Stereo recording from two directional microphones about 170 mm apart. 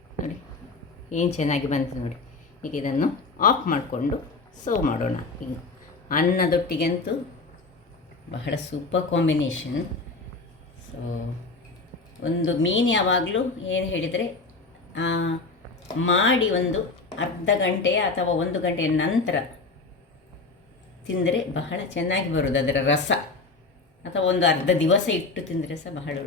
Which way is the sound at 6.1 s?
55° left (ahead or behind).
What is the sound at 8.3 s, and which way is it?
Speech, 90° left.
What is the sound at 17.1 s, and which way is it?
Speech, 90° left.